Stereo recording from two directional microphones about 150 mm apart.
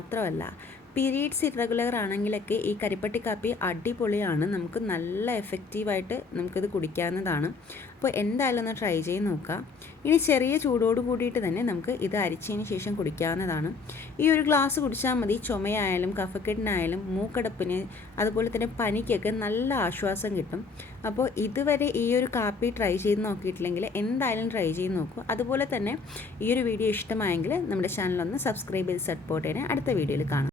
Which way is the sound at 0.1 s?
15° left (ahead or behind).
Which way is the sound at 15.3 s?
15° left (ahead or behind).